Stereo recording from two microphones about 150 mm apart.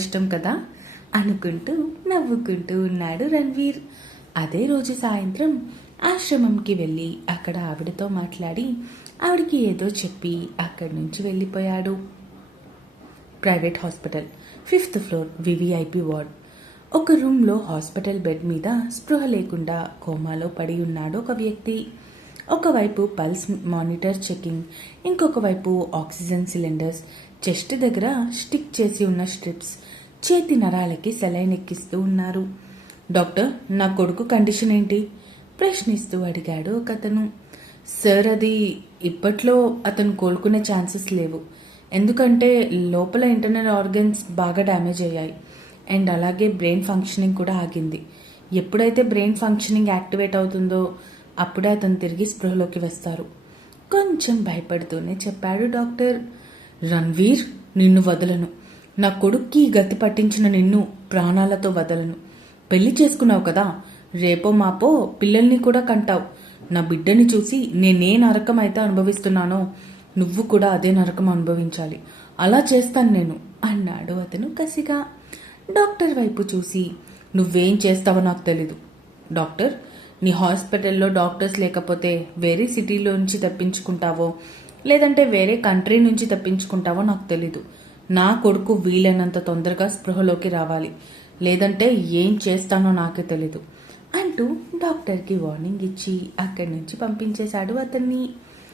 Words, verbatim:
ఇష్టం కదా అనుకుంటూ నవ్వుకుంటూ ఉన్నాడు రణ్వీర్. అదే రోజు సాయంత్రం ఆశ్రమంకి వెళ్ళి అక్కడ ఆవిడతో మాట్లాడి ఆవిడికి ఏదో చెప్పి అక్కడి నుంచి వెళ్ళిపోయాడు. Private hospital, fifth floor, VVIP ward. ఒక రూమ్లో హాస్పిటల్ బెడ్ మీద స్పృహ లేకుండా కోమాలో పడి ఉన్నాడు ఒక వ్యక్తి. ఒకవైపు పల్స్ మానిటర్ చెకింగ్, ఇంకొక వైపు ఆక్సిజన్ సిలిండర్స్, చెస్ట్ దగ్గర స్టిక్ చేసి ఉన్న స్ట్రిప్స్, చేతి నరాలకి సెలైన్ ఎక్కిస్తూ ఉన్నారు. డాక్టర్, నా కొడుకు కండిషన్ ఏంటి ప్రశ్నిస్తూ అడిగాడు ఒకతను. సార్, అది ఇప్పట్లో అతను కోలుకునే ఛాన్సెస్ లేవు. ఎందుకంటే లోపల ఇంటర్నల్ ఆర్గన్స్ బాగా డ్యామేజ్ అయ్యాయి అండ్ అలాగే బ్రెయిన్ ఫంక్షనింగ్ కూడా ఆగింది. ఎప్పుడైతే బ్రెయిన్ ఫంక్షనింగ్ యాక్టివేట్ అవుతుందో అప్పుడే అతను తిరిగి స్పృహలోకి వస్తారు. కొంచెం భయపడుతూనే చెప్పాడు డాక్టర్. రణ్వీర్, నిన్ను వదలను. నా కొడుక్కి గతి పట్టించిన నిన్ను ప్రాణాలతో వదలను. పెళ్లి చేసుకున్నావు కదా, రేపో మాపో పిల్లల్ని కూడా కంటావు. నా బిడ్డని చూసి నేనే నరకం అయితే అనుభవిస్తున్నానో నువ్వు కూడా అదే నరకం అనుభవించాలి. అలా చేస్తాను నేను అన్నాడు అతను కసిగా. డాక్టర్ వైపు చూసి, నువ్వేం చేస్తావో నాకు తెలీదు. డాక్టర్, నీ హాస్పిటల్లో డాక్టర్స్ లేకపోతే వేరే సిటీలో నుంచి తప్పించుకుంటావో లేదంటే వేరే కంట్రీ నుంచి తప్పించుకుంటావో నాకు తెలీదు. నా కొడుకు వీలైనంత తొందరగా స్పృహలోకి రావాలి, లేదంటే ఏం చేస్తానో నాకే తెలీదు అంటూ డాక్టర్కి వార్నింగ్ ఇచ్చి అక్కడి నుంచి పంపించేశాడు అతన్ని.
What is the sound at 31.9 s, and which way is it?
A woman's voice, 20° right (ahead or behind).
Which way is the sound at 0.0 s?
25° right (ahead or behind).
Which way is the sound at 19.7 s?
40° right (ahead or behind).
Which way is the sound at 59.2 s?
30° right (ahead or behind).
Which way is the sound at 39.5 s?
30° right (ahead or behind).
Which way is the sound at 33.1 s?
30° right (ahead or behind).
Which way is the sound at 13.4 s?
25° right (ahead or behind).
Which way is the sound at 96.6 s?
30° right (ahead or behind).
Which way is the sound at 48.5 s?
30° right (ahead or behind).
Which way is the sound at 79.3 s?
30° right (ahead or behind).